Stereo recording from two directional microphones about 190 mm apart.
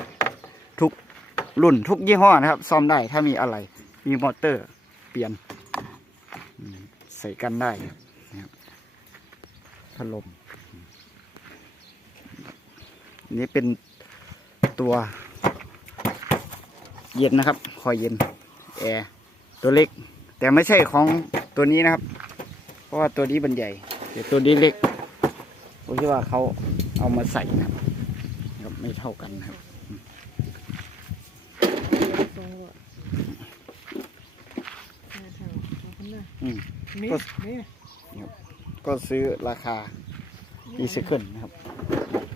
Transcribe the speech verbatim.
ทุกรุ่นทุกยี่ห้อนะครับซ่อมได้ถ้ามีอะไรมีมอเตอร์เปลี่ยนใส่กันได้นะครับพัดลมนี่เป็นตัวเย็นนะครับคอยเย็นแอร์ตัวเล็กแต่ไม่ใช่ของตัวนี้นะครับเพราะว่าตัวนี้มันใหญ่แต่ตัวนี้เล็กผมคิดว่าเขาเอามาใส่นะครับไม่เท่ากันครับก็ก็ซื้อราคาดีเซเคิลนะครับ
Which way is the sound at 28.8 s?
25° left (ahead or behind).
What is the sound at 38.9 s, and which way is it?
Speech, 15° left (ahead or behind).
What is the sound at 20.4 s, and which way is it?
Speech, 10° left (ahead or behind).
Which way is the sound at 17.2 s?
25° left (ahead or behind).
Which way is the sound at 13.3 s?
15° left (ahead or behind).